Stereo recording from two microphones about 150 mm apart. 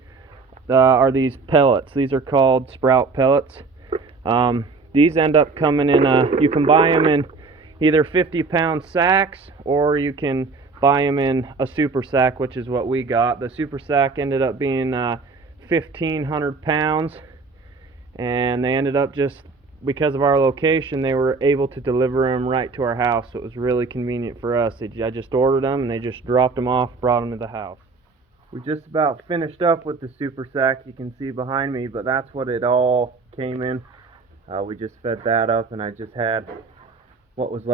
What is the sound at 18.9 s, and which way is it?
Speech, 25° right (ahead or behind).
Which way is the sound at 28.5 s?
40° right (ahead or behind).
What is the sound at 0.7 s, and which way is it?
Speech, 20° right (ahead or behind).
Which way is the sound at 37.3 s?
50° right (ahead or behind).